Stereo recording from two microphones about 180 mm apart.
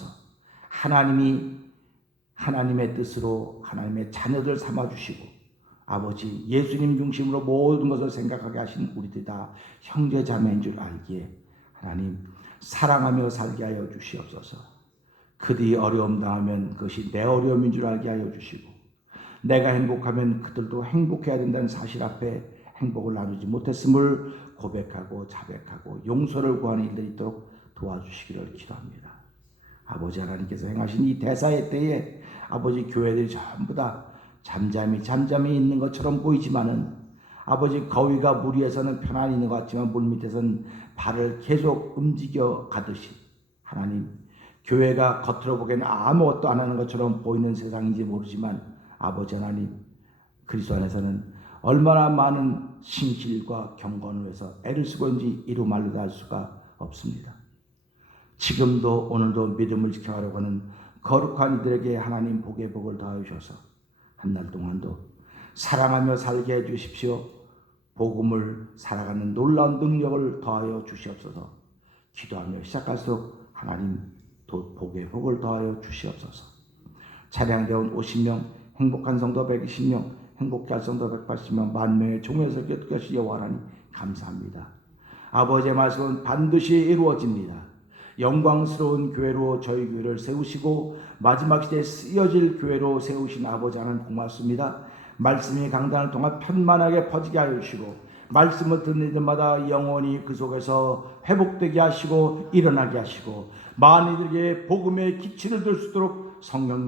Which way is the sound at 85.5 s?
40° right (ahead or behind).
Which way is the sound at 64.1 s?
40° right (ahead or behind).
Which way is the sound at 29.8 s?
40° right (ahead or behind).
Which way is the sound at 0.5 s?
40° right (ahead or behind).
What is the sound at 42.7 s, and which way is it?
Speech, 40° right (ahead or behind).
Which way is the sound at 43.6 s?
40° right (ahead or behind).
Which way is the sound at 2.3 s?
40° right (ahead or behind).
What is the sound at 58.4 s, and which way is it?
A man's voice, 40° right (ahead or behind).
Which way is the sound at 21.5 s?
40° right (ahead or behind).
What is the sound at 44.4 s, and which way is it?
A man's voice, 40° right (ahead or behind).